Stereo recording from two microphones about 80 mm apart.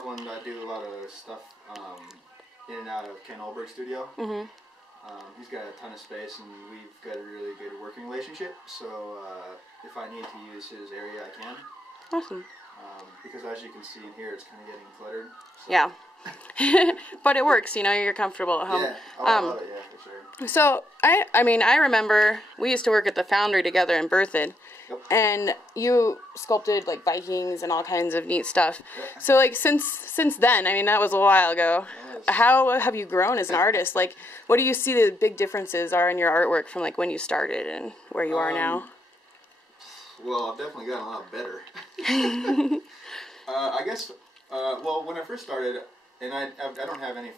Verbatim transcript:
One, I do a lot of stuff um, in and out of Ken Olberg's studio. Mm-hmm. um, he's got a ton of space, and we've got a really good working relationship. So uh, if I need to use his area, I can. Awesome. Um, because as you can see in here, it's kind of getting cluttered. So. Yeah. But it works, you know, you're comfortable at home. Yeah, oh, um, I love it, yeah, for sure. So, I I mean, I remember we used to work at the Foundry together in Berthoud. Yep. And you sculpted, like, Vikings and all kinds of neat stuff. Yep. So, like, since since then, I mean, that was a while ago, yes. How have you grown as an artist? Like, what do you see the big differences are in your artwork from, like, when you started and where you um, are now? Well, I've definitely gotten a lot better. uh, I guess, uh, well, when I first started, and I, I don't have any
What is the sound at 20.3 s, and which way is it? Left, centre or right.
A woman's voice, left.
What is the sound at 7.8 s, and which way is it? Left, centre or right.
Speech, centre.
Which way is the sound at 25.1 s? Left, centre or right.
Left.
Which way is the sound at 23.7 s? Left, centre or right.
Centre.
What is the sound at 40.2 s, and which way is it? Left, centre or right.
Speech, centre.